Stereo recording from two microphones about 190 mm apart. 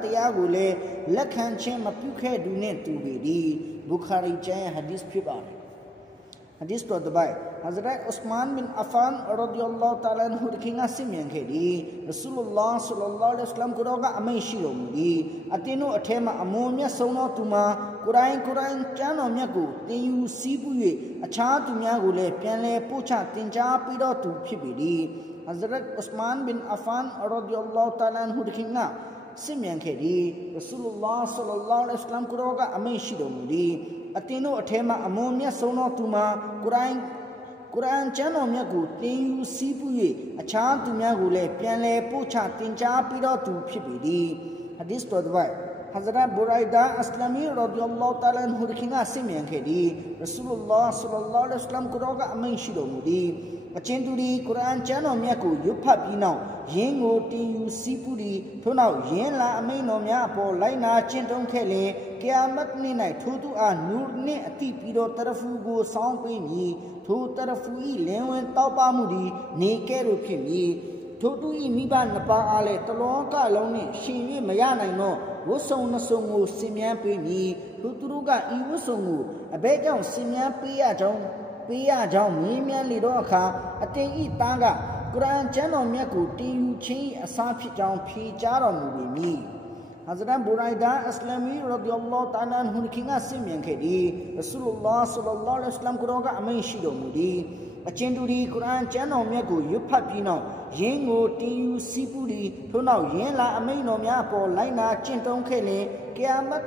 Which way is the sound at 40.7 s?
40° right (ahead or behind).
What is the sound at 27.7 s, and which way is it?
A woman's voice, 40° right (ahead or behind).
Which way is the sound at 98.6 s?
40° right (ahead or behind).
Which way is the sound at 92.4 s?
40° right (ahead or behind).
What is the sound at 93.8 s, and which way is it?
A woman's voice, 40° right (ahead or behind).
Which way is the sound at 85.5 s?
50° right (ahead or behind).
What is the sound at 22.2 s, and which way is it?
A woman's voice, 40° right (ahead or behind).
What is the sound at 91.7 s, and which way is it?
Speech, 20° right (ahead or behind).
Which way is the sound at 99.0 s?
20° right (ahead or behind).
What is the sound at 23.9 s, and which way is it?
A woman's voice, 40° right (ahead or behind).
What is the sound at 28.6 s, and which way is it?
A man's voice, 20° right (ahead or behind).